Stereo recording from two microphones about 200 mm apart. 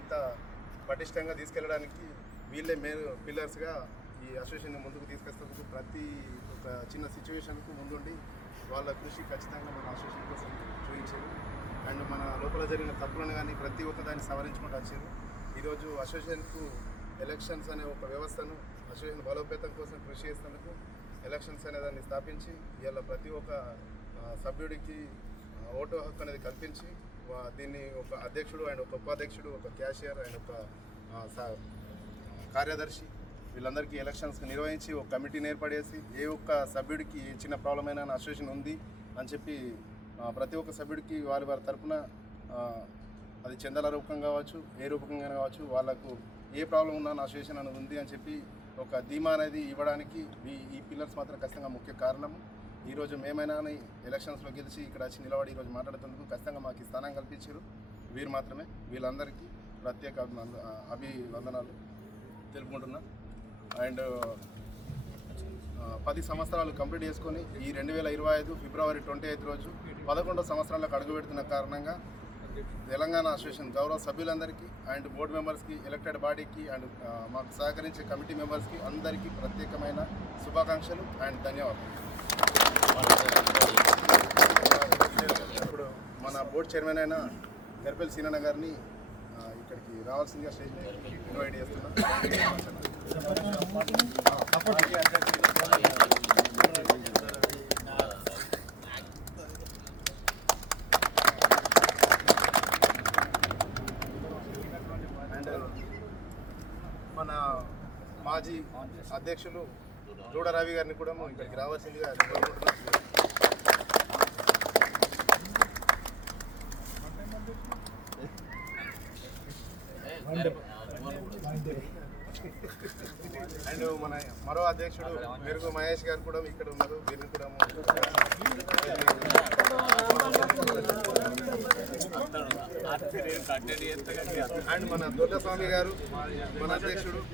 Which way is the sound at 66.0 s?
Centre (ahead or behind).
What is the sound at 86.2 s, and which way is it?
A man's voice, centre (ahead or behind).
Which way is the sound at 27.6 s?
10° right (ahead or behind).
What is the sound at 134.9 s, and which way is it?
Speech, 5° right (ahead or behind).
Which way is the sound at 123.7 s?
5° right (ahead or behind).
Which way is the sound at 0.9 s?
Centre (ahead or behind).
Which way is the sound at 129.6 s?
40° right (ahead or behind).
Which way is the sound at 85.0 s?
20° left (ahead or behind).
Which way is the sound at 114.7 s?
20° left (ahead or behind).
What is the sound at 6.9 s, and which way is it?
Speech, 20° left (ahead or behind).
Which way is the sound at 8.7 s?
20° left (ahead or behind).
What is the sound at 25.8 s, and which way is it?
Speech, 10° right (ahead or behind).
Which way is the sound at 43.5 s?
Centre (ahead or behind).